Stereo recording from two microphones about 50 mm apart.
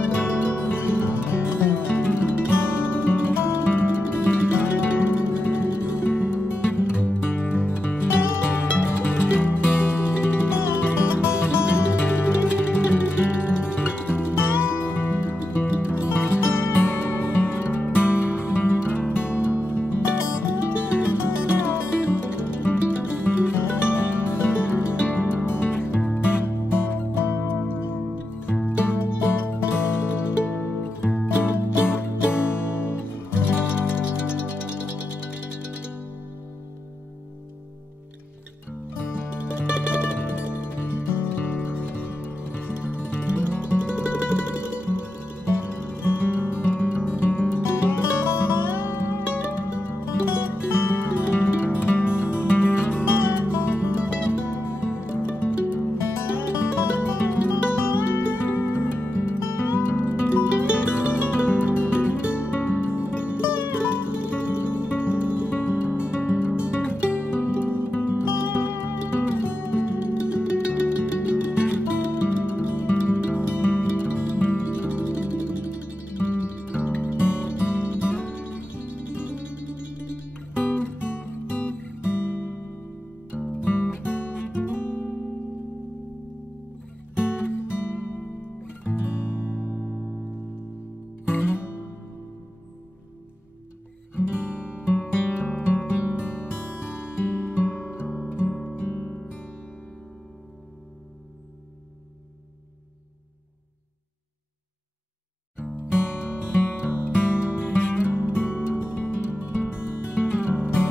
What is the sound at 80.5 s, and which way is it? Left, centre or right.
Music, left.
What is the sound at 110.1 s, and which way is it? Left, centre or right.
Music, left.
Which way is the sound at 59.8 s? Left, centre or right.
Left.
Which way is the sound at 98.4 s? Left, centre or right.
Left.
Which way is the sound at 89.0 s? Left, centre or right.
Centre.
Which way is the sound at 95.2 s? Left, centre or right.
Left.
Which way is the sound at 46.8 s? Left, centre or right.
Left.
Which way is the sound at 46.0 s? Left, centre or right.
Left.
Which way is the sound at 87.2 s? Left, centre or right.
Left.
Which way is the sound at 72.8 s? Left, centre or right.
Left.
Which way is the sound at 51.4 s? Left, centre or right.
Left.